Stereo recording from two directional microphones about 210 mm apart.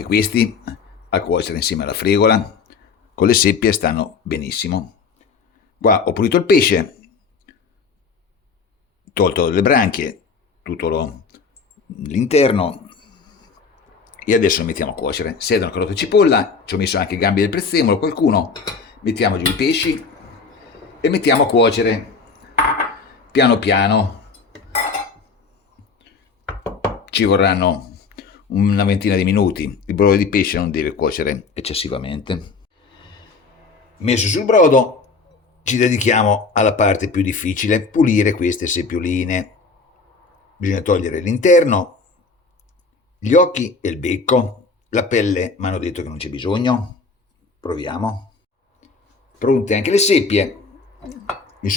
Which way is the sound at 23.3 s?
55° left (ahead or behind).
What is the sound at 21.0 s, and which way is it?
Speech, 50° left (ahead or behind).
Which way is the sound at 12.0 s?
35° left (ahead or behind).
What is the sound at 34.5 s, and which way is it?
A man's voice, 40° left (ahead or behind).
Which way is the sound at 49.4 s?
40° left (ahead or behind).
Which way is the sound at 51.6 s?
40° left (ahead or behind).